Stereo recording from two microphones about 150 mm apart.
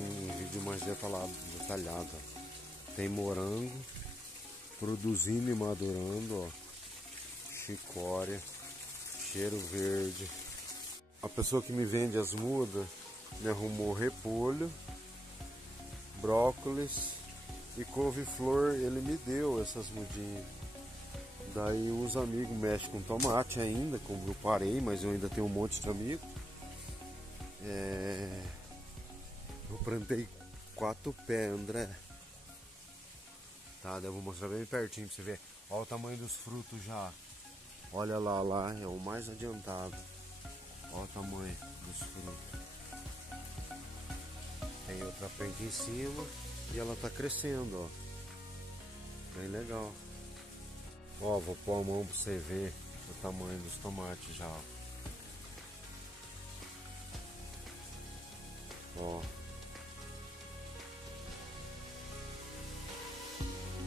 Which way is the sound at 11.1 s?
15° right (ahead or behind).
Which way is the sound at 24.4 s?
5° right (ahead or behind).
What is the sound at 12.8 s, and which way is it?
Speech, 5° left (ahead or behind).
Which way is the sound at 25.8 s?
25° right (ahead or behind).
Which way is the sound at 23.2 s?
20° right (ahead or behind).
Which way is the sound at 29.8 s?
5° right (ahead or behind).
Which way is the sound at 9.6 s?
20° left (ahead or behind).